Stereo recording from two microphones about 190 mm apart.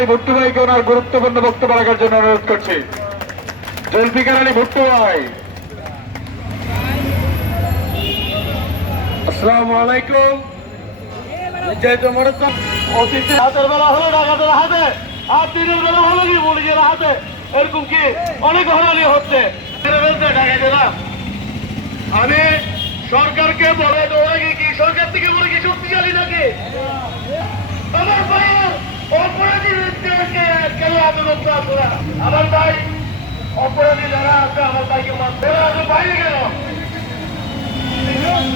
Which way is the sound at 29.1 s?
45° left (ahead or behind).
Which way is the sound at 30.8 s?
45° left (ahead or behind).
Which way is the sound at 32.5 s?
45° left (ahead or behind).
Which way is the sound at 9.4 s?
70° right (ahead or behind).